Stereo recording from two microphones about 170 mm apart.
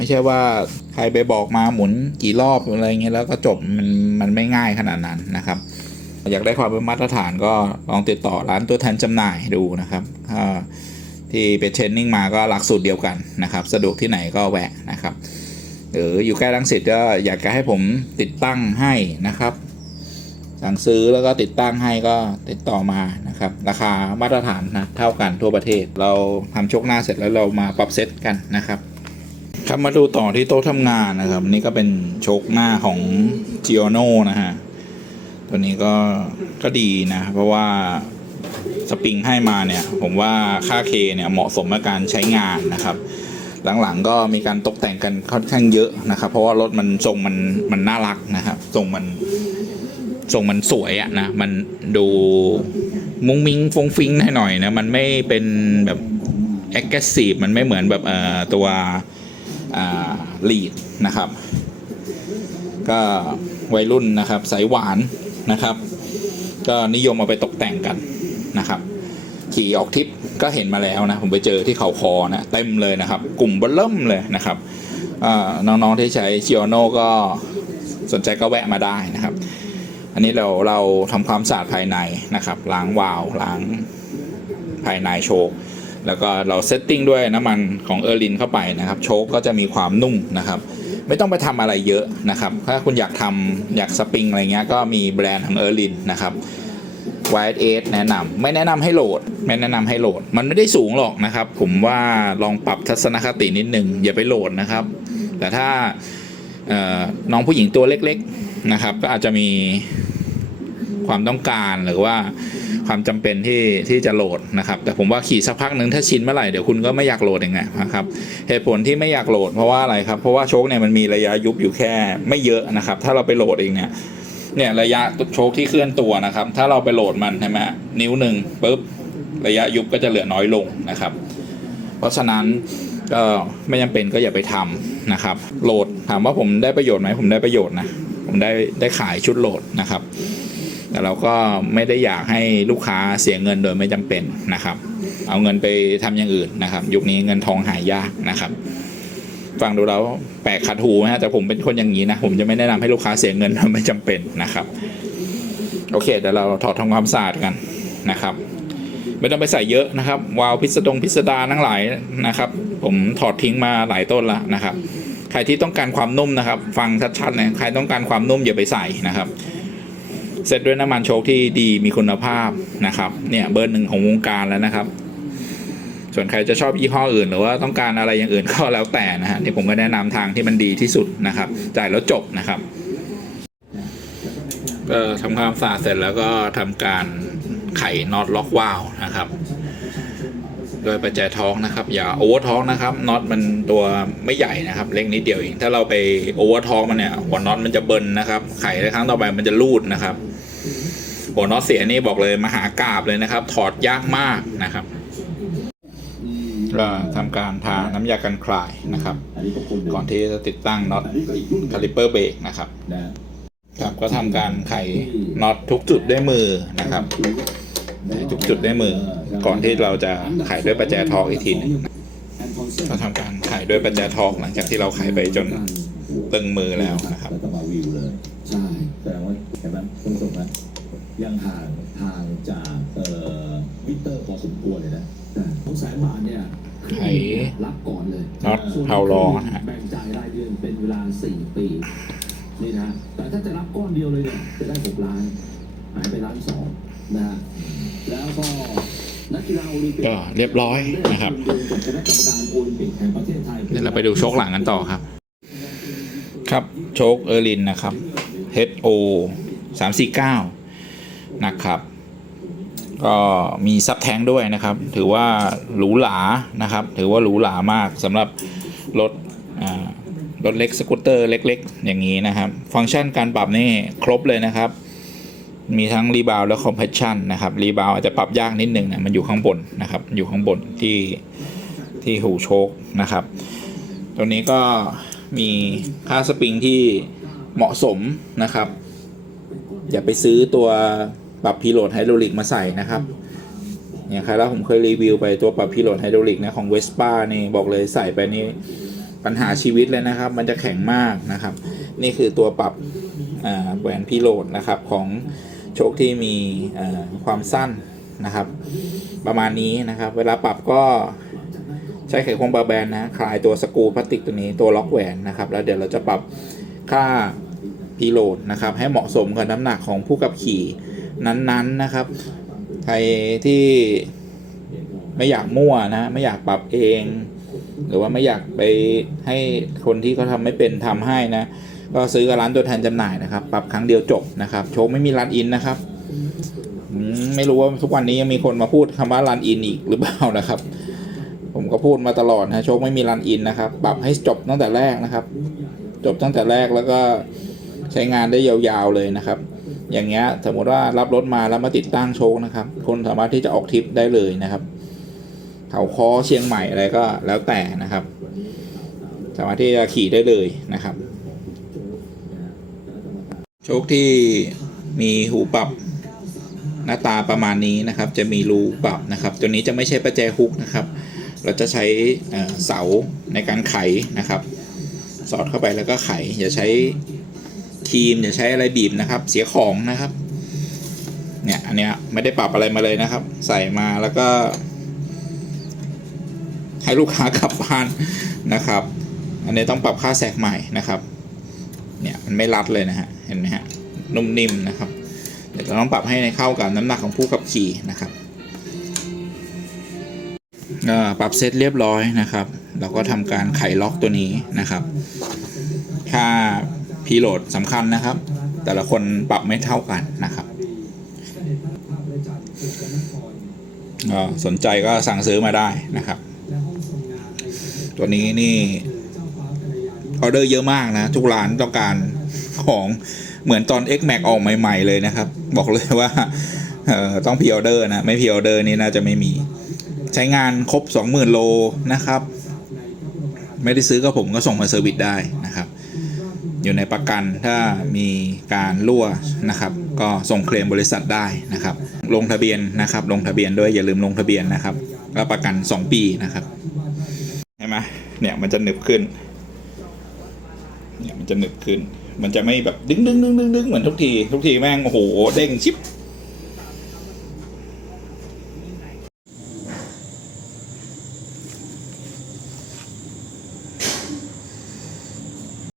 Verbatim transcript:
ไม่ใช่ว่าใครไปบอกมาหมุนกี่รอบอะไรเงี้ยแล้วก็จบมันมันไม่ง่ายขนาดนั้นนะครับอยากได้ความเป็นมาตรฐานก็ลองติดต่อร้านตัวแทนจำหน่ายดูนะครับที่ไปเทรนนิ่งมาก็หลักสูตรเดียวกันนะครับสะดวกที่ไหนก็แวะนะครับหรืออยู่ใกล้รังสิตก็อยากจะให้ผมติดตั้งให้นะครับสั่งซื้อแล้วก็ติดตั้งให้ก็ติดต่อมานะครับราคามาตรฐานนะเท่ากันทั่วประเทศเราทำชกหน้าเสร็จแล้วเรามาปรับเซตกันนะครับครับมาดูต่อที่โต๊ะทำงานนะครับนี่ก็เป็นชกหน้าของ Giorno นะฮะตัวนี้ก็ก็ดีนะเพราะว่าสปริงให้มาเนี่ยผมว่าค่า K เนี่ยเหมาะสมกับการใช้งานนะครับหลังๆก็มีการตกแต่งกันค่อนข้างเยอะนะครับเพราะว่ารถมันทรงมันมันน่ารักนะครับทรงมันทรงมันสวยอะนะมันดูมุ้งมิ้งฟงฟิงหน่อยๆนะมันไม่เป็นแบบ aggressive มันไม่เหมือนแบบเอ่อตัวอ่าลีดนะครับก็วัยรุ่นนะครับสายหวานนะครับก็นิยมเอาไปตกแต่งกันนะครับขี่ออกทริปก็เห็นมาแล้วนะผมไปเจอที่เขาคอนะเต็มเลยนะครับกลุ่มเบิ่มเลยนะครับน้องๆที่ใช้ Giorno ก็สนใจก็แวะมาได้นะครับอันนี้เราเราทำความสะอาดภายในนะครับล้างวาล์วล้างภายในโชคแล้วก็เราเซตติ้งด้วยน้ำมันของเออร์ลินเข้าไปนะครับโชคก็จะมีความนุ่มนะครับไม่ต้องไปทำอะไรเยอะนะครับถ้าคุณอยากทำอยากสปริงอะไรเงี้ยก็มีแบรนด์ของเออร์ลินนะครับ วาย เอส แนะนำไม่แนะนำให้โหลดไม่แนะนำให้โหลดมันไม่ได้สูงหรอกนะครับผมว่าลองปรับทัศนคตินิดนึงอย่าไปโหลดนะครับแต่ถ้าน้องผู้หญิงตัวเล็กๆนะครับก็อาจจะมีความต้องการหรือว่าความจำเป็นที่ที่จะโหลดนะครับแต่ผมว่าขี่สักพักนึงถ้าชินเมื่อไหร่เดี๋ยวคุณก็ไม่อยากโหลดยังไงนะครับเหตุผลที่ไม่อยากโหลดเพราะว่าอะไรครับเพราะว่าโชคเนี่ยมันมีระยะยุบอยู่แค่ไม่เยอะนะครับถ้าเราไปโหลดเองเนี่ยเนี่ยระยะโชคที่เคลื่อนตัวนะครับถ้าเราไปโหลดมันใช่ไหมนิ้วหนึ่งปุ๊บระยะยุบก็จะเหลือน้อยลงนะครับเพราะฉะนั้นก็ไม่จำเป็นก็อย่าไปทำนะครับโหลดถามว่าผมได้ประโยชน์ไหมผมได้ประโยชน์นะผมได้ได้ขายชุดโหลดนะครับแต่เราก็ไม่ได้อยากให้ลูกค้าเสียเงินโดยไม่จำเป็นนะครับเอาเงินไปทำอย่างอื่นนะครับยุคนี้เงินทองหายากนะครับฟังดูแล้วแปลกขัดหูนะแต่ผมเป็นคนอย่างนี้นะผมจะไม่แนะนำให้ลูกค้าเสียเงินโดยไม่จำเป็นนะครับโอเคเดี๋ยวเราถอดทำความสะอาดกันนะครับไม่ต้องไปใส่เยอะนะครับวาล์วพิสดงพิสดารทั้งหลายนะครับผมถอดทิ้งมาหลายต้นละนะครับใครที่ต้องการความนุ่มนะครับฟังชัดๆนะใครต้องการความนุ่มอย่าไปใส่นะครับเสร็จด้วยน้ำมันโชคที่ดีมีคุณภาพนะครับเนี่ยเบอร์หนึ่งของวงการแล้วนะครับส่วนใครจะชอบยี่ห้ออื่นหรือว่าต้องการอะไรอย่างอื่นก็แล้วแต่นะฮะที่ผมก็แนะนำทางที่มันดีที่สุดนะครับจ่ายแล้วจบนะครับก็ทำความสะอาดเสร็จแล้วก็ทำการไขน็อตล็อกวาล์วนะครับโดยประแจท้องนะครับอย่าโอเวอร์ท้องนะครับน็อตมันตัวไม่ใหญ่นะครับเล็กนิดเดียวเองถ้าเราไปโอเวอร์ท้องมันเนี่ยหัวน็อตมันจะเบิร์นนะครับไขในครั้งต่อไปมันจะรูดนะครับหัวน็อตเสียนี่บอกเลยมหากาพย์เลยนะครับถอดยากมากนะครับก็ทำการทาน้ำยากันคลายนะครับก่อนที่จะติดตั้งน็อตคาลิปเปอร์เบรกนะครับครับก็ทำการไขน็อตทุกจุดด้วยมือนะครับทุกจุดด้วยมือก่อนที่เราจะไขด้วยประแจทอกอีกทีนึงก็ทำการไขด้วยประแจทอกหลังจากที่เราไขไปจนตึงมือแล้วนะครับใช่แต่ว่าแค่นั้นต้องส่งนะยังห่างทางจากเอ่อมิเตอร์พอสมควรเลยนะของสายบาทเนี่ยไขรับก่อนเลยน็อตเผาล้อแบ่งจ่ายรายเดือนเป็นเวลาสี่ปีนี่นะแต่ถ้าจะรับก้อนเดียวเลยเนี่ยจะได้หกล้าน หายไปล้านสองนะฮะแล้วก็นักกีฬาโอลิมปิกก็เรียบร้อยนะครับคณะกรรมการโอลิมปิกแห่งประเทศไทยเดี๋ยวเราไปดูโชคหลังกันต่อครับครับโชคเออร์ลินนะครับ เอช โอ สามสี่เก้านะครับก็มีซับแทงด้วยนะครับถือว่าหรูหรานะครับถือว่าหรูหรามากสำหรับรถรถเล็กสกูตเตอร์เล็กๆอย่างนี้นะครับฟังก์ชันการปรับนี่ครบเลยนะครับมีทั้งรีบาวและคอมเพรสชันนะครับรีบาวอาจจะปรับยากนิดนึงนะมันอยู่ข้างบนนะครับอยู่ข้างบนที่ที่หูโชคนะครับตัวนี้ก็มีค่าสปริงที่เหมาะสมนะครับอย่าไปซื้อตัวปรับพีโหลดไฮดรอลิกมาใส่นะครับอย่างใครแล้วผมเคยรีวิวไปตัวปรับพีโหลดไฮดรอลิกนะของ Vespa นี่บอกเลยใส่ไปนี่ปัญหาชีวิตเลยนะครับมันจะแข็งมากนะครับนี่คือตัวปรับแหวนพีโหลดนะครับของโชคที่มีความสั้นนะครับประมาณนี้นะครับเวลาปรับก็ใช้ไขควงบาร์แบนนะคลายตัวสกรูพลาสติกตัวนี้ตัวล็อกแหวนนะครับแล้วเดี๋ยวเราจะปรับค่าพีโหลดนะครับให้เหมาะสมกับน้ำหนักของผู้ขับขี่นั้นๆนะครับใครที่ไม่อยากมั่วนะไม่อยากปรับเองหรือว่าไม่อยากไปให้คนที่เขาทำไม่เป็นทำให้นะก็ซื้อกับร้านตัวแทนจำหน่ายนะครับปรับครั้งเดียวจบนะครับโชคไม่มีรันอินนะครับไม่รู้ว่าทุกวันนี้ยังมีคนมาพูดคำว่ารันอินอีกหรือเปล่านะครับผมก็พูดมาตลอดนะโชคไม่มีรันอินนะครับปรับให้จบตั้งแต่แรกนะครับจบตั้งแต่แรกแล้วก็ใช้งานได้ยาวๆเลยนะครับอย่างเงี้ยสมมติว่ารับรถมาแล้วมาติดตั้งโชคนะครับคนสามารถที่จะออกทริปได้เลยนะครับเขาคอเชียงใหม่อะไรก็แล้วแต่นะครับสามารถที่จะขี่ได้เลยนะครับโชคที่มีหูปรับหน้าตาประมาณนี้นะครับจะมีรูปรับนะครับตัวนี้จะไม่ใช่ประแจฮุกนะครับเราจะใช้เสาในการไขนะครับสอดเข้าไปแล้วก็ไขอย่าใช้ครีมอย่าใช้อะไรบีบนะครับเสียของนะครับเนี่ยอันเนี้ยไม่ได้ปรับอะไรมาเลยนะครับใส่มาแล้วก็ให้ลูกค้ากลับบ้านนะครับอันนี้ต้องปรับค่าแสกใหม่นะครับเนี่ยมันไม่รัดเลยนะฮะเห็นไหมฮะนุ่มนิ่มนะครับเดี๋ยวเราต้องปรับให้เข้ากับน้ำหนักของผู้ขับขี่นะครับก็ปรับเสร็จเรียบร้อยนะครับเราก็ทำการไขล็อกตัวนี้นะครับค่าพีโหลดสำคัญนะครับแต่ละคนปรับไม่เท่ากันนะครับก็สนใจก็สั่งซื้อมาได้นะครับตัวนี้นี่ออเดอร์เยอะมากนะทุกร้านต้องการของเหมือนตอน X Max ออกใหม่ๆเลยนะครับบอกเลยว่าเอ่อต้องพรีออเดอร์นะไม่พรีออเดอร์นี่น่าจะไม่มีใช้งานครบ สองหมื่น โลนะครับไม่ได้ซื้อก็ผมก็ส่งมาเซอร์วิสได้นะครับอยู่ในประกันถ้ามีการรั่วนะครับก็ส่งเคลมบริษัทได้นะครับลงทะเบียนนะครับลงทะเบียนด้วยอย่าลืมลงทะเบียนนะครับแล้วประกันสองปีนะครับเห็นไหมเนี่ยมันจะหนึบขึ้นเนี่ยมันจะหนึบขึ้นมันจะไม่แบบดึงดึงดึงดึงดึงเหมือนทุกทีทุกทีแม่งโอ้โหเด้งชิป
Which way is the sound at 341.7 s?
35° right (ahead or behind).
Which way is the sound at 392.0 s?
10° left (ahead or behind).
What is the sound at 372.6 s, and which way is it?
A man's voice, 5° left (ahead or behind).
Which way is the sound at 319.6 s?
15° right (ahead or behind).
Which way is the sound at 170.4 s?
10° left (ahead or behind).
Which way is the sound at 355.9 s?
Centre (ahead or behind).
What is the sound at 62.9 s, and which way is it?
A man's voice, 20° left (ahead or behind).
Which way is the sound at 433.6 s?
15° left (ahead or behind).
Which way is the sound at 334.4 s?
5° left (ahead or behind).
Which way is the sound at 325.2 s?
Centre (ahead or behind).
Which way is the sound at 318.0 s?
20° right (ahead or behind).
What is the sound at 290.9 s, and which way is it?
Speech, 20° left (ahead or behind).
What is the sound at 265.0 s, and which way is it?
Speech, centre (ahead or behind).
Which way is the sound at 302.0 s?
15° right (ahead or behind).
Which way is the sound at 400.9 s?
5° left (ahead or behind).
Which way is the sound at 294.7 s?
20° left (ahead or behind).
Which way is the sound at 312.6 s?
10° left (ahead or behind).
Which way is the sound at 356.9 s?
25° right (ahead or behind).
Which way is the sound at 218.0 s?
20° left (ahead or behind).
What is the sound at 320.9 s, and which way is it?
Speech, 10° left (ahead or behind).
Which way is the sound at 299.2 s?
15° left (ahead or behind).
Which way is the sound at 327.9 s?
25° right (ahead or behind).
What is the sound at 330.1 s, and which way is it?
Speech, 15° right (ahead or behind).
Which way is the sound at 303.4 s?
10° right (ahead or behind).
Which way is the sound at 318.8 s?
10° left (ahead or behind).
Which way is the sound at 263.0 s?
Centre (ahead or behind).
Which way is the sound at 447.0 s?
5° left (ahead or behind).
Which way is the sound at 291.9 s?
20° left (ahead or behind).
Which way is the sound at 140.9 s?
20° left (ahead or behind).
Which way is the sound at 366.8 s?
10° left (ahead or behind).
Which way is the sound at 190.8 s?
Centre (ahead or behind).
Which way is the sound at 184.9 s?
5° right (ahead or behind).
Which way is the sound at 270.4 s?
5° right (ahead or behind).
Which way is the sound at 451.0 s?
40° left (ahead or behind).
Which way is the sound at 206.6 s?
15° left (ahead or behind).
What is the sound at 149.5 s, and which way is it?
Speech, 10° left (ahead or behind).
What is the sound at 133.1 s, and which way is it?
Speech, 10° left (ahead or behind).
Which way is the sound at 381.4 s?
10° left (ahead or behind).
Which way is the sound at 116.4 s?
25° left (ahead or behind).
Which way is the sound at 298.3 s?
20° right (ahead or behind).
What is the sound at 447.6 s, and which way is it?
Speech, 15° left (ahead or behind).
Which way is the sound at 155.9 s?
10° left (ahead or behind).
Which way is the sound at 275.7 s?
10° left (ahead or behind).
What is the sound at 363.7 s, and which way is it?
Speech, 15° left (ahead or behind).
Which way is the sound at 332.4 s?
20° right (ahead or behind).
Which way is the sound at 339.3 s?
Centre (ahead or behind).